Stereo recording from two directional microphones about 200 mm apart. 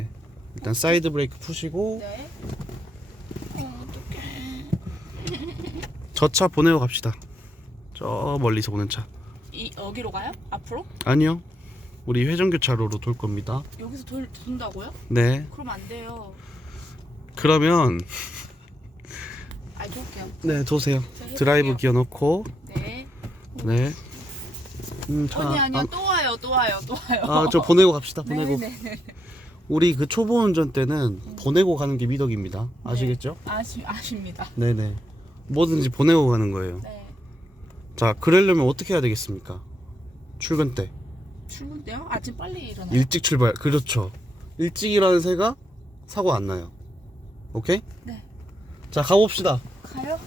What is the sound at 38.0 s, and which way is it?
Speech, 15° right (ahead or behind).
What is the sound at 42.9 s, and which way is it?
Speech, 20° right (ahead or behind).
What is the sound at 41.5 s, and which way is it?
Speech, 65° right (ahead or behind).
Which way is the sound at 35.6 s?
25° right (ahead or behind).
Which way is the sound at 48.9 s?
25° right (ahead or behind).